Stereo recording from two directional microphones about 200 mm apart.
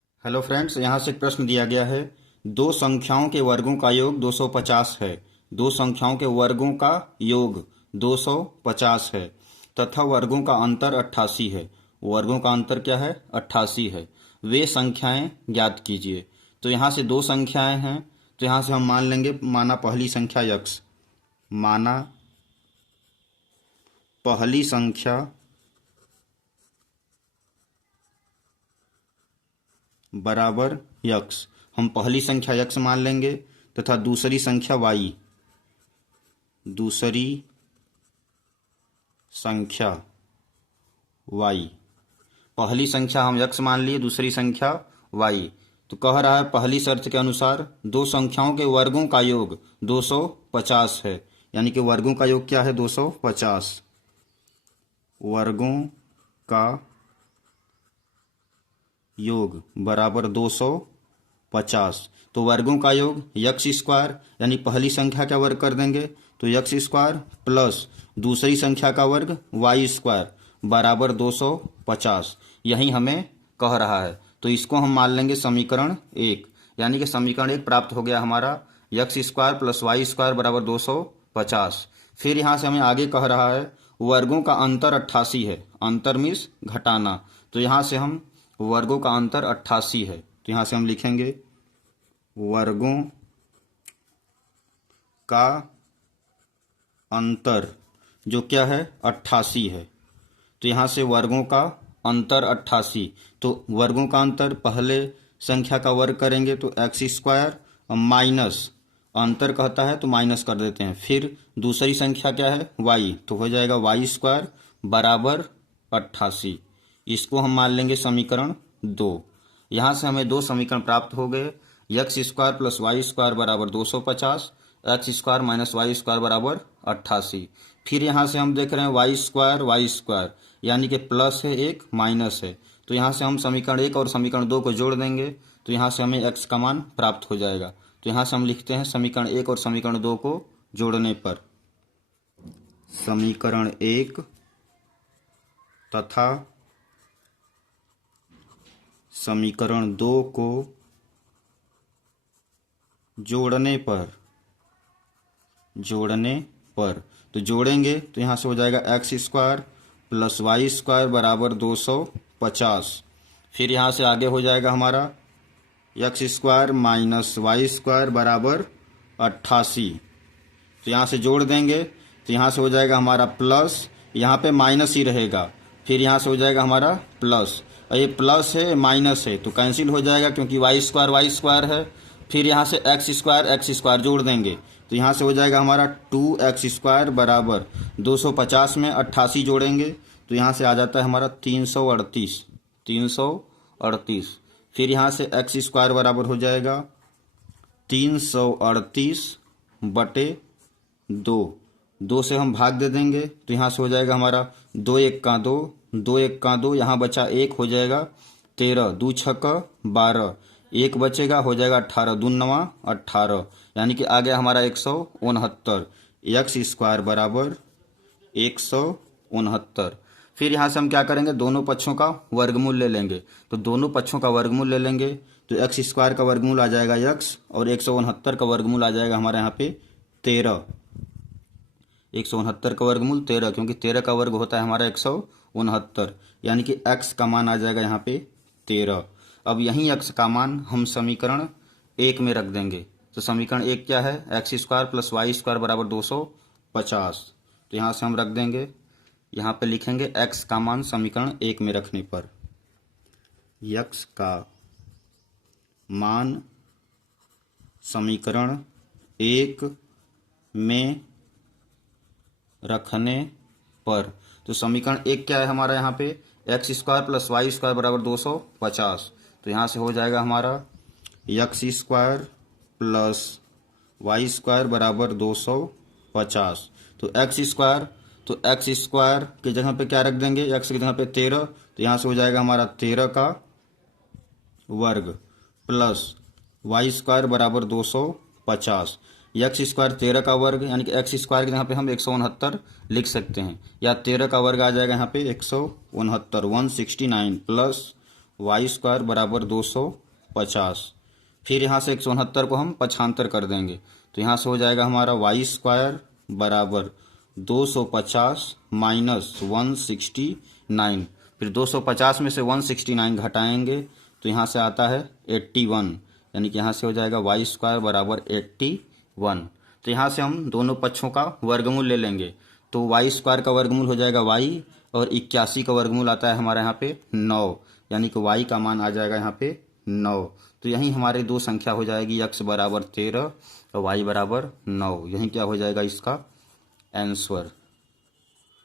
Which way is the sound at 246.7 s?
25° left (ahead or behind).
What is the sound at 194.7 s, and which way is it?
Speech, 30° left (ahead or behind).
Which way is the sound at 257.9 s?
40° left (ahead or behind).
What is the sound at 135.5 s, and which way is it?
Speech, 25° left (ahead or behind).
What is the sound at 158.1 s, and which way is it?
Speech, 35° left (ahead or behind).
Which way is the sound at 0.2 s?
20° left (ahead or behind).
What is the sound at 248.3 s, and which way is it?
Speech, 20° left (ahead or behind).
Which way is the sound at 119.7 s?
25° left (ahead or behind).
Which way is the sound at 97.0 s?
35° left (ahead or behind).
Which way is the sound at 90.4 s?
35° left (ahead or behind).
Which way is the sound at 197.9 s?
35° left (ahead or behind).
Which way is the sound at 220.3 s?
10° left (ahead or behind).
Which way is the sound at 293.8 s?
25° left (ahead or behind).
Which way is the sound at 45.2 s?
15° left (ahead or behind).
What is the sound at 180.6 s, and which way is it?
Speech, 25° left (ahead or behind).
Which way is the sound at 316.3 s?
25° left (ahead or behind).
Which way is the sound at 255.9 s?
40° left (ahead or behind).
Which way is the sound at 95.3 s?
40° left (ahead or behind).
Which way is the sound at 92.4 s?
45° left (ahead or behind).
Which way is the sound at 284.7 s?
35° left (ahead or behind).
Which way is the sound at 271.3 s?
40° left (ahead or behind).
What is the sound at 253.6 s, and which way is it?
Speech, 45° left (ahead or behind).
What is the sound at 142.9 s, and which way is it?
Speech, 45° left (ahead or behind).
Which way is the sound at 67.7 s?
40° left (ahead or behind).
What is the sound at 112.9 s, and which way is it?
Speech, 35° left (ahead or behind).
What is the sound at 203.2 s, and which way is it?
Speech, 30° left (ahead or behind).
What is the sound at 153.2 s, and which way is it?
Speech, 40° left (ahead or behind).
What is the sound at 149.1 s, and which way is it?
Speech, 40° left (ahead or behind).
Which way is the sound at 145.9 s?
45° left (ahead or behind).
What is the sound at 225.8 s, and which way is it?
Speech, 40° left (ahead or behind).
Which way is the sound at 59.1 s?
40° left (ahead or behind).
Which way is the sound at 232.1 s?
25° left (ahead or behind).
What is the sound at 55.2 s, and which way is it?
Speech, 40° left (ahead or behind).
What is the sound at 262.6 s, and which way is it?
Speech, 35° left (ahead or behind).